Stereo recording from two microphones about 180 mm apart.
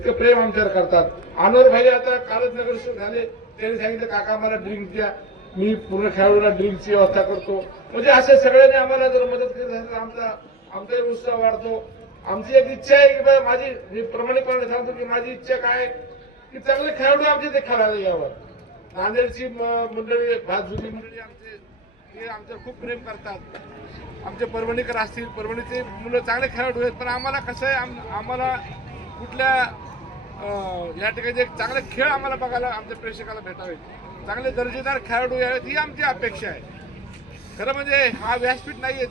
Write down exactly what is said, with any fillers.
प्रेम आमच्यावर करतात. अनवर भाई आता कालच नगरसेवक झाले, त्यांनी सांगितलं काका मला ड्रिंक द्या, मी पूर्ण खेळाडूला ड्रिंकची व्यवस्था करतो. म्हणजे असे सगळ्यांनी आम्हाला जर मदत केली तर आमचा आमचाही उत्साह वाढतो. आमची एक इच्छा आहे की बाबा माझी मी प्रमाणिकपणे सांगतो की माझी इच्छा काय की चांगले खेळाडू आमचे ते खेळायला यावं. नांदेडची मंडळी भाजुली मंडळी आमचे हे आमच्यावर खूप प्रेम करतात. आमचे परभणीकर असतील, परभणीचे मुलं चांगले खेळाडू आहेत, पण आम्हाला कसं आहे आम्हाला कुठल्या या ठिकाणी एक चांगले खेळ आम्हाला बघायला आमच्या प्रेक्षकाला भेटावे, चांगले दर्जेदार खेळाडू यावेत ही आमची अपेक्षा आहे. खरं म्हणजे हा व्यासपीठ नाहीये.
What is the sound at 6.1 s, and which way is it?
A man's voice, 55° left (ahead or behind).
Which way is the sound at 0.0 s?
60° left (ahead or behind).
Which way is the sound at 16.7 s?
55° left (ahead or behind).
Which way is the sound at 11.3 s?
55° left (ahead or behind).